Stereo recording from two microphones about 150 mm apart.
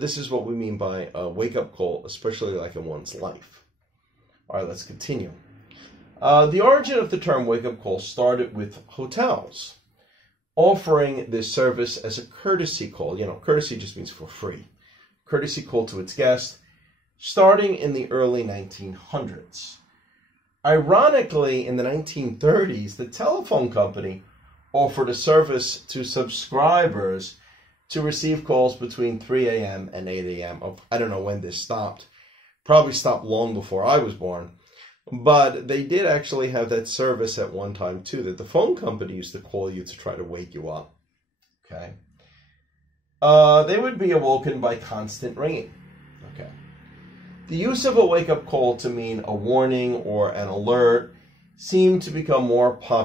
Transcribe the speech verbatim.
This is what we mean by a wake-up call, especially like in one's life. All right, let's continue. Uh, the origin of the term wake-up call started with hotels offering this service as a courtesy call. You know, courtesy just means for free. Courtesy call to its guests, starting in the early nineteen hundreds. Ironically, in the nineteen thirties, the telephone company offered a service to subscribers to receive calls between three A M and eight A M Of, I don't know when this stopped. Probably stopped long before I was born. But they did actually have that service at one time too, that the phone company used to call you to try to wake you up. Okay. Uh, they would be awoken by constant ringing. Okay. The use of a wake-up call to mean a warning or an alert seemed to become more popular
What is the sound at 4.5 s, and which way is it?
Speech, 30° right (ahead or behind).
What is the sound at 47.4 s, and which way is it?
Speech, 30° right (ahead or behind).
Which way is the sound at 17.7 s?
35° right (ahead or behind).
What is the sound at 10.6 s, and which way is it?
Speech, 30° right (ahead or behind).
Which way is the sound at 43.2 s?
20° right (ahead or behind).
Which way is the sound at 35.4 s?
30° right (ahead or behind).